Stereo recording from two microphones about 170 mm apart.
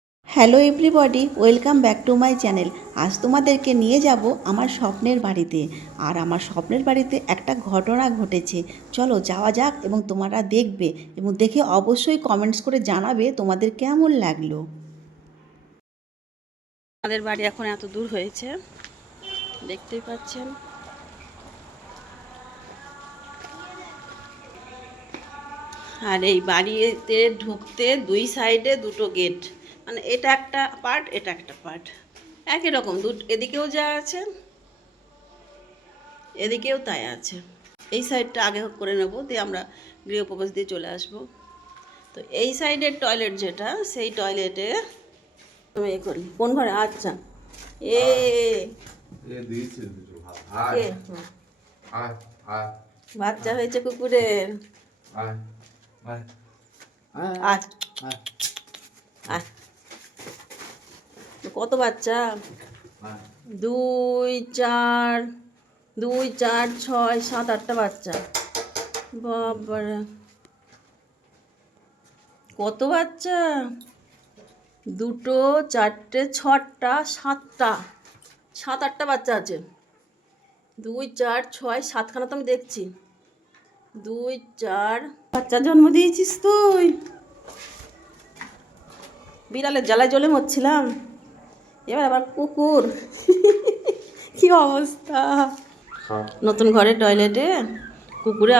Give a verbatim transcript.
Hello everybody, welcome back to my channel. আজ তোমাদেরকে নিয়ে যাব আমার স্বপ্নের বাড়িতে। আর আমার স্বপ্নের বাড়িতে একটা ঘটনা ঘটেছে। চলো যাওয়া যাক এবং তোমরা দেখবে এবং দেখে অবশ্যই কমেন্টস করে জানাবে তোমাদের কেমন লাগলো। আমাদের বাড়ি এখন এত দূর হয়েছে, দেখতেই পাচ্ছেন। আর এই বাড়িতে ঢুকতে দুই সাইডে দুটো গেট, মানে এটা একটা পার্ট, এটা একটা পার্ট, একই রকম। দু এদিকেও যা আছে এদিকেও তাই আছে। এই সাইডটা আগে করে নেব, দিয়ে আমরা গৃহপ্রবেশ দিয়ে চলে আসব। তো এই সাইডের টয়লেট যেটা, সেই টয়লেটে আমি এ করি কোন ঘরে। আচ্ছা এ বাচ্চা হয়েছে কুকুরের। কত বাচ্চা? দুই চার দুই চার ছয় সাত আটটা বাচ্চা। বাবারে কত বাচ্চা! দুটো চারটে ছটা সাতটা সাত আটটা বাচ্চা আছে। দুই চার ছয় সাতখানা তো আমি দেখছি। দুই চার বাচ্চা জন্ম দিয়েছিস তুই। বিড়ালের জ্বালায় জ্বলে মরছিলাম, এবার আবার কুকুর। কি অবস্থা! নতুন ঘরের টয়লেটে কুকুরে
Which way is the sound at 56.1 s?
Centre (ahead or behind).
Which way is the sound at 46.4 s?
15° left (ahead or behind).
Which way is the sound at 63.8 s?
Centre (ahead or behind).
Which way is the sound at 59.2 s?
Centre (ahead or behind).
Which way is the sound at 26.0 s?
20° left (ahead or behind).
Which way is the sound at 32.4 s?
25° left (ahead or behind).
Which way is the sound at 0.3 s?
35° right (ahead or behind).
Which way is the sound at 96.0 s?
20° left (ahead or behind).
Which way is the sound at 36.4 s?
15° left (ahead or behind).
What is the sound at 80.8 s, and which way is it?
Speech, 5° right (ahead or behind).